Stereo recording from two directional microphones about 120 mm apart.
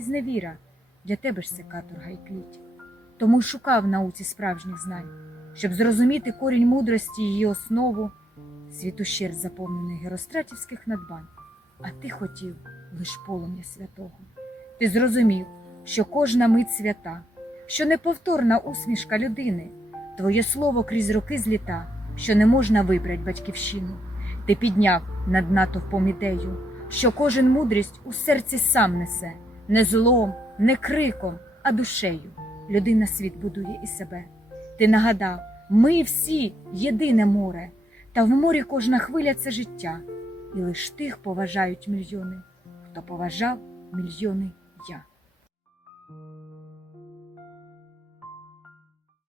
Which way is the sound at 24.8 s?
15° left (ahead or behind).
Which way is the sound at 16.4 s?
10° left (ahead or behind).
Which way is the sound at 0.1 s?
10° left (ahead or behind).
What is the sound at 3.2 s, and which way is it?
A woman's voice, 15° left (ahead or behind).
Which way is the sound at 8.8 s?
15° left (ahead or behind).